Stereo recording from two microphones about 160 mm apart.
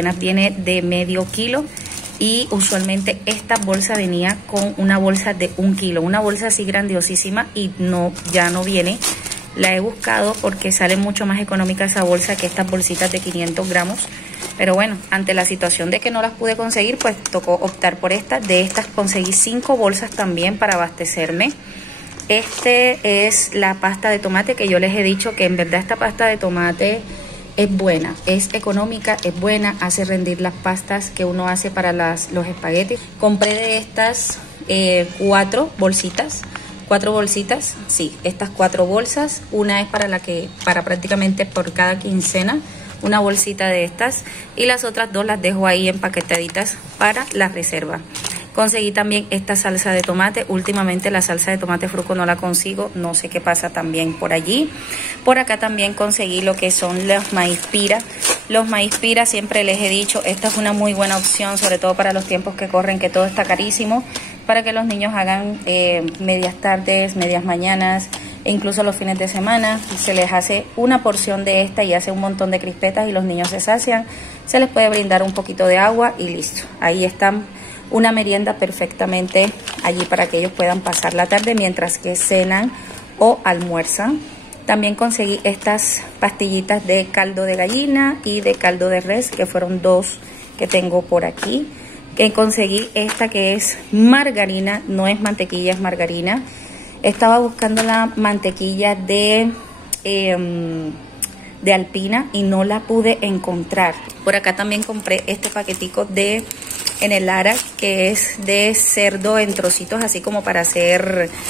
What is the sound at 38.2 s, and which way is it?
A woman's voice, 10° left (ahead or behind).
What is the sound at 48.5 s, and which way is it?
A woman's voice, 10° left (ahead or behind).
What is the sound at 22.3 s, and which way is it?
A woman's voice, 10° left (ahead or behind).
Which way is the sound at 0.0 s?
10° left (ahead or behind).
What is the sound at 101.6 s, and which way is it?
Speech, 15° left (ahead or behind).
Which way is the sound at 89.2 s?
15° left (ahead or behind).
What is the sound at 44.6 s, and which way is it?
Speech, 5° left (ahead or behind).